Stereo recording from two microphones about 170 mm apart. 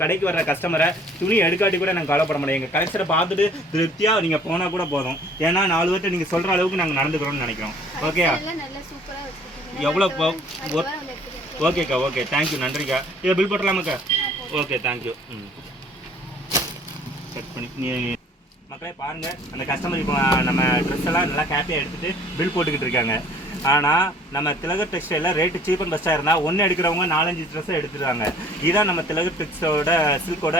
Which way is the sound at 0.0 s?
10° left (ahead or behind).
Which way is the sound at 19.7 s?
15° left (ahead or behind).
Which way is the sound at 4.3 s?
10° left (ahead or behind).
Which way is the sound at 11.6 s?
5° left (ahead or behind).